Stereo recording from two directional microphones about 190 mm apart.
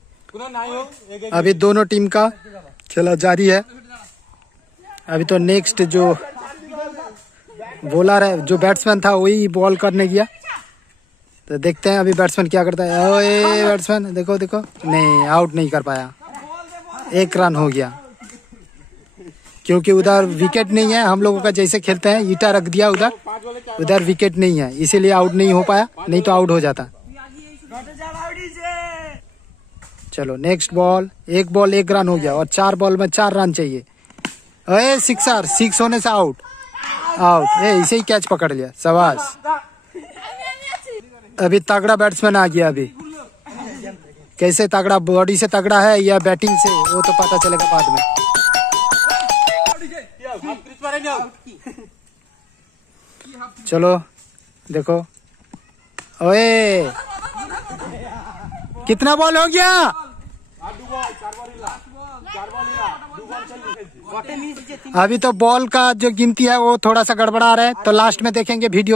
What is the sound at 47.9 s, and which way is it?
Music, 65° left (ahead or behind).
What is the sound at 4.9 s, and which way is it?
Speech, 10° right (ahead or behind).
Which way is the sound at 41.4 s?
5° right (ahead or behind).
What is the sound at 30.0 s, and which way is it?
Speech, 5° right (ahead or behind).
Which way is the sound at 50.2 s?
Centre (ahead or behind).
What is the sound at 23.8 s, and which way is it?
Speech, 5° right (ahead or behind).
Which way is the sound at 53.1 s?
10° right (ahead or behind).